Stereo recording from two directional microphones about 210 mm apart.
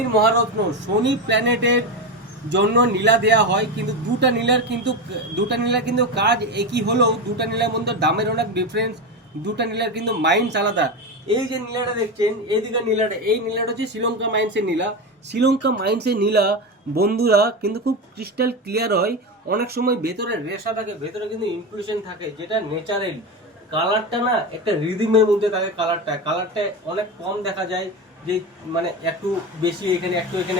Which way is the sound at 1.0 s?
60° right (ahead or behind).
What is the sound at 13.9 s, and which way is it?
Speech, 60° right (ahead or behind).